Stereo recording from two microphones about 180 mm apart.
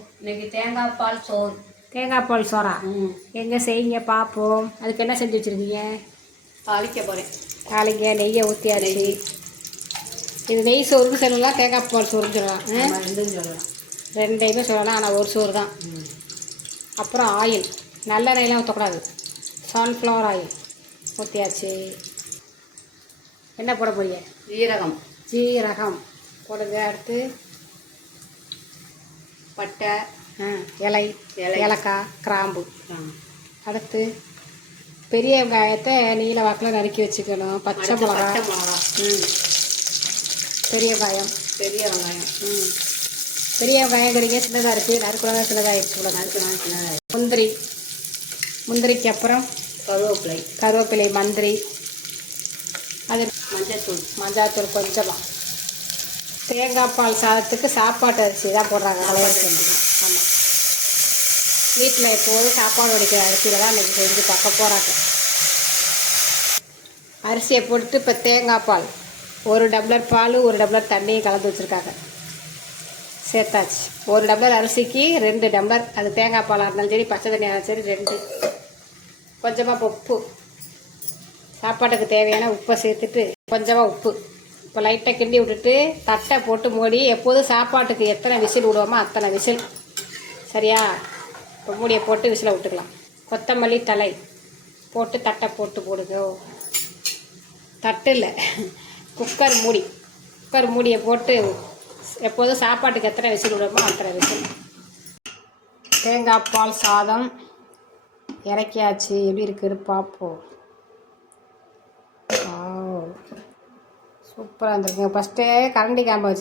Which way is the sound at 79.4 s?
30° left (ahead or behind).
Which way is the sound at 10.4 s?
20° left (ahead or behind).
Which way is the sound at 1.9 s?
10° left (ahead or behind).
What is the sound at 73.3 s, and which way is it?
Speech, 30° left (ahead or behind).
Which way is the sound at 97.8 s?
40° left (ahead or behind).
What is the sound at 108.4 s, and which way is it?
A woman's voice, 30° left (ahead or behind).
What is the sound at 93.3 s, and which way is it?
A woman's voice, 30° left (ahead or behind).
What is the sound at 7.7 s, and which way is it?
A woman's voice, 15° left (ahead or behind).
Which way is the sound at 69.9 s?
35° left (ahead or behind).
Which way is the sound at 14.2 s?
25° left (ahead or behind).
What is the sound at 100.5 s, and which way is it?
A woman's voice, 35° left (ahead or behind).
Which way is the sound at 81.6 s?
30° left (ahead or behind).